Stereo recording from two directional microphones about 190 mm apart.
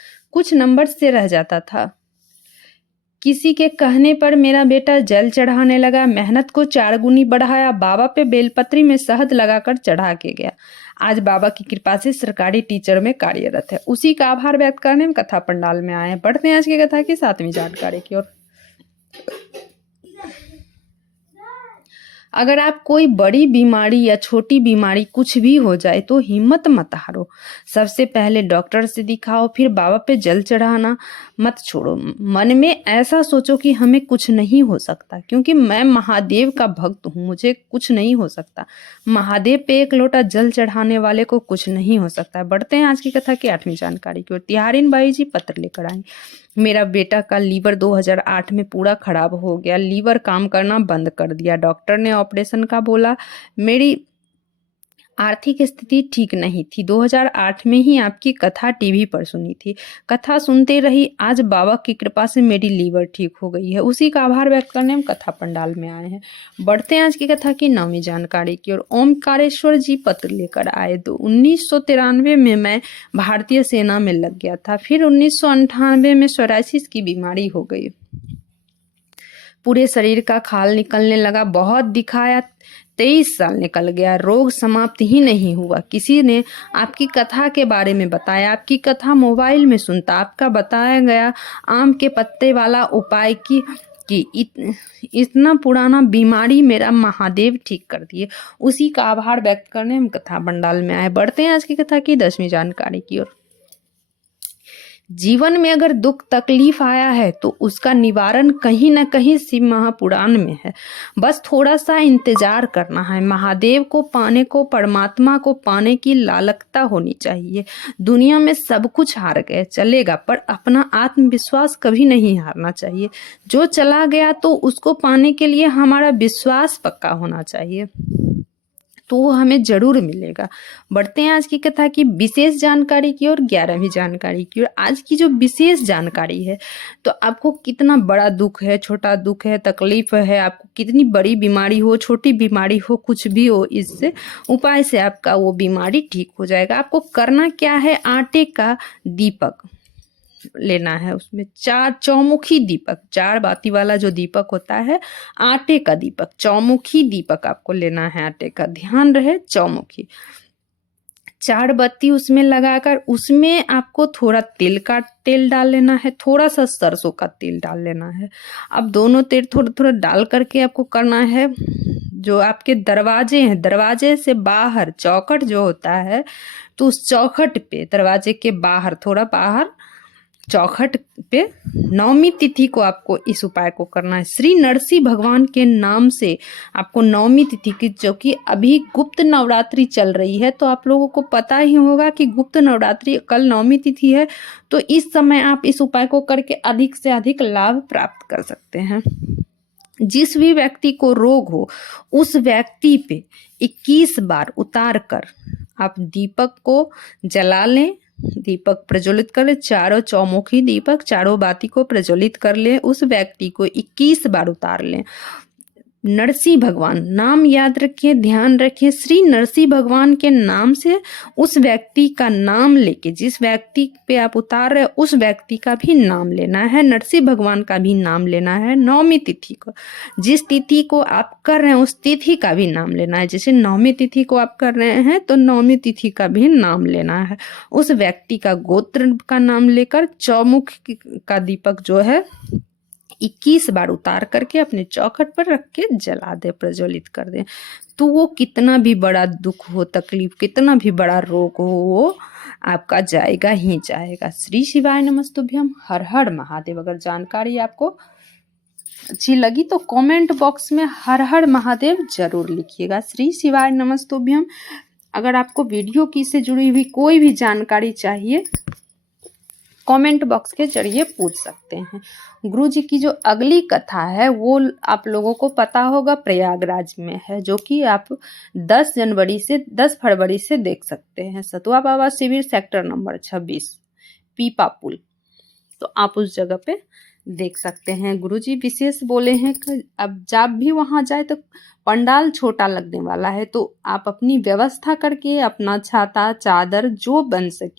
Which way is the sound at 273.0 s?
Centre (ahead or behind).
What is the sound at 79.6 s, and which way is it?
Speech, 50° left (ahead or behind).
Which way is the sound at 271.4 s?
15° right (ahead or behind).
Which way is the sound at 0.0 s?
45° left (ahead or behind).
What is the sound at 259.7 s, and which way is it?
Speech, centre (ahead or behind).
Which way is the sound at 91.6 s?
50° left (ahead or behind).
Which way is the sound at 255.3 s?
20° left (ahead or behind).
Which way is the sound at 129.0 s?
55° left (ahead or behind).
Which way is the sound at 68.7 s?
40° left (ahead or behind).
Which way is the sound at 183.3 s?
45° left (ahead or behind).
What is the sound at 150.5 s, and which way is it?
Speech, 50° left (ahead or behind).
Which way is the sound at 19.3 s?
Centre (ahead or behind).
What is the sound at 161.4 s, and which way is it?
Speech, 45° left (ahead or behind).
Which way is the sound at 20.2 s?
40° left (ahead or behind).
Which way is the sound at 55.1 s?
50° left (ahead or behind).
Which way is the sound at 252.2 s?
50° left (ahead or behind).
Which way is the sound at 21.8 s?
45° left (ahead or behind).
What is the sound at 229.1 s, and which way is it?
Speech, 45° left (ahead or behind).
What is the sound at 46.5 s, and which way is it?
A woman's voice, 45° left (ahead or behind).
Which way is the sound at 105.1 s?
45° left (ahead or behind).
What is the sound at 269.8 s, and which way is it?
Speech, centre (ahead or behind).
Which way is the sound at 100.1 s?
35° left (ahead or behind).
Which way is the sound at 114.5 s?
45° left (ahead or behind).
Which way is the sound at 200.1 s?
50° left (ahead or behind).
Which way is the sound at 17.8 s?
35° left (ahead or behind).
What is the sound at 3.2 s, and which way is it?
Speech, 45° left (ahead or behind).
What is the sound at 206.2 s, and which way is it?
Speech, 45° left (ahead or behind).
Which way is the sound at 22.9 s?
45° left (ahead or behind).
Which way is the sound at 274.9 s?
15° right (ahead or behind).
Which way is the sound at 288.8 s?
15° left (ahead or behind).